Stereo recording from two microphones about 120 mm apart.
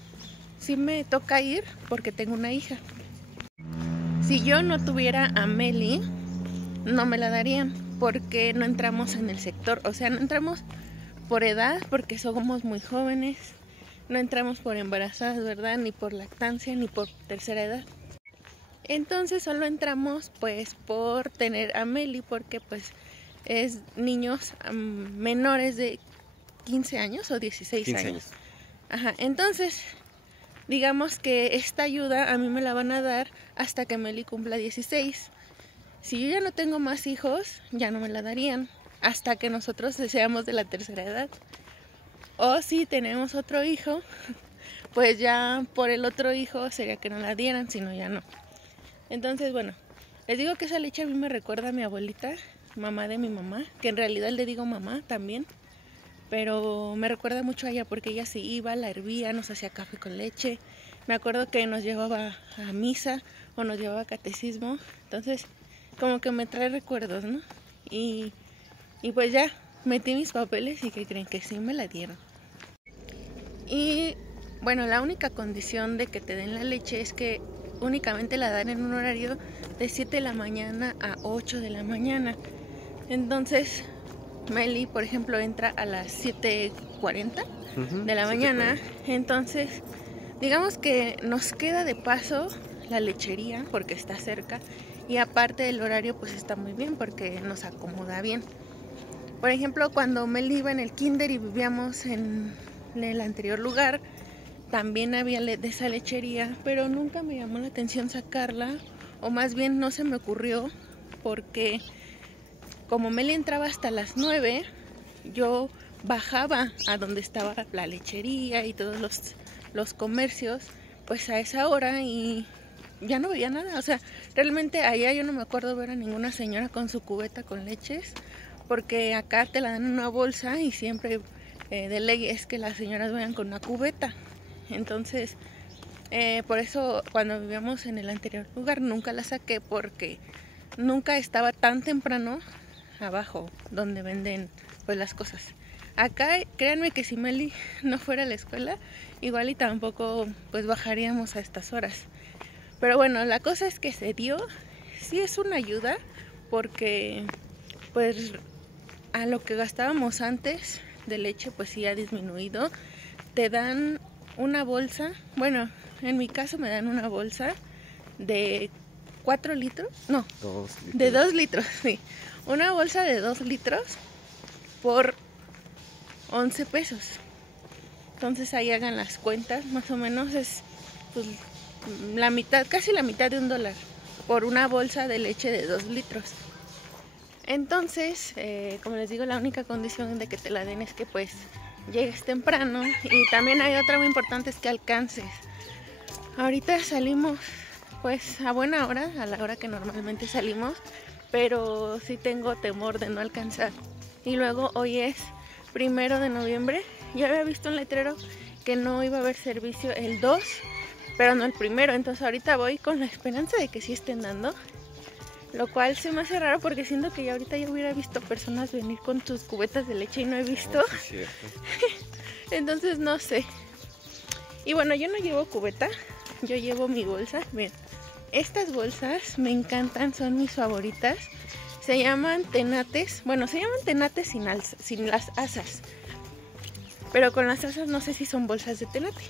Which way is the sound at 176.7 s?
45° right (ahead or behind).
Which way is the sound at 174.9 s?
45° right (ahead or behind).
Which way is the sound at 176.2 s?
55° right (ahead or behind).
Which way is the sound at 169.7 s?
40° right (ahead or behind).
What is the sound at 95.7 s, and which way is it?
A woman's voice, 35° right (ahead or behind).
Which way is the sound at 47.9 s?
50° right (ahead or behind).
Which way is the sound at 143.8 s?
45° right (ahead or behind).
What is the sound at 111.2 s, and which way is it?
A woman's voice, 55° right (ahead or behind).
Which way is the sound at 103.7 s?
40° right (ahead or behind).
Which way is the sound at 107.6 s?
45° right (ahead or behind).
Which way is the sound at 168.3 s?
55° right (ahead or behind).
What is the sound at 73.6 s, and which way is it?
Speech, 40° right (ahead or behind).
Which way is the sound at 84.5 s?
40° right (ahead or behind).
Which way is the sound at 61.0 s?
60° right (ahead or behind).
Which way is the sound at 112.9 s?
50° right (ahead or behind).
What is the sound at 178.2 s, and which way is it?
A woman's voice, 55° right (ahead or behind).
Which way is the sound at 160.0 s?
40° right (ahead or behind).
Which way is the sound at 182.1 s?
55° right (ahead or behind).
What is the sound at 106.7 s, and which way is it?
Speech, 90° right.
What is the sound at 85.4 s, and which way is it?
A woman's voice, 45° right (ahead or behind).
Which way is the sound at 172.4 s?
50° right (ahead or behind).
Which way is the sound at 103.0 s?
25° right (ahead or behind).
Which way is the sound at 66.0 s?
55° right (ahead or behind).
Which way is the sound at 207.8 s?
Centre (ahead or behind).